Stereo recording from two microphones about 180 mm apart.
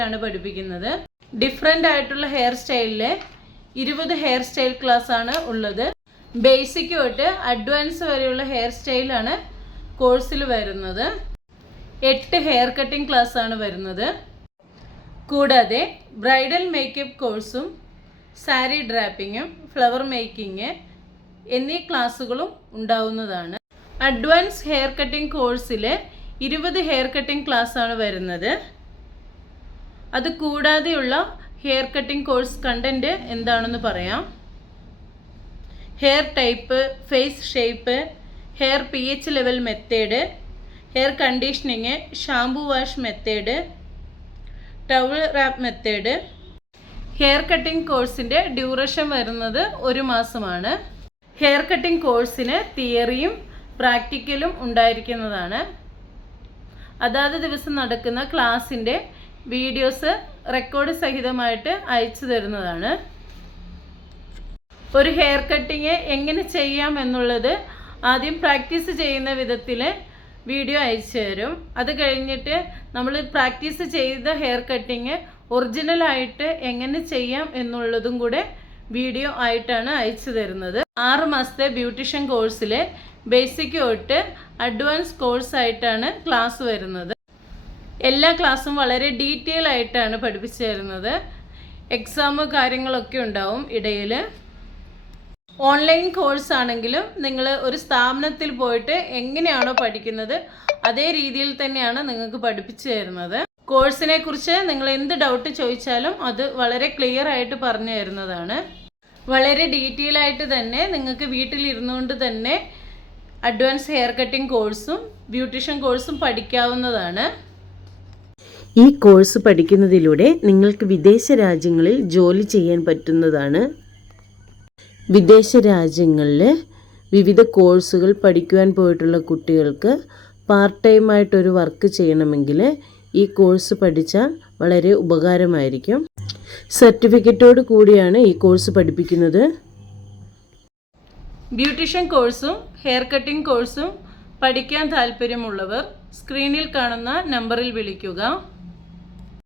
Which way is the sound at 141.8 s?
10° right (ahead or behind).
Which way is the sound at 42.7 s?
Centre (ahead or behind).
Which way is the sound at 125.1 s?
20° left (ahead or behind).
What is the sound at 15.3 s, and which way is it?
A woman's voice, 15° right (ahead or behind).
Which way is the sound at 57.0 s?
10° right (ahead or behind).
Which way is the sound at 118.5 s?
15° left (ahead or behind).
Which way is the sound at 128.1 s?
25° left (ahead or behind).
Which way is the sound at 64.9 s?
5° right (ahead or behind).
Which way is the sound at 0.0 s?
15° right (ahead or behind).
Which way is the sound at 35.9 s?
5° right (ahead or behind).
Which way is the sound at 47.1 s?
10° right (ahead or behind).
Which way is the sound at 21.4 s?
15° right (ahead or behind).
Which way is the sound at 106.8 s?
15° right (ahead or behind).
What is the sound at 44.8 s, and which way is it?
A woman's voice, centre (ahead or behind).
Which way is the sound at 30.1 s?
10° right (ahead or behind).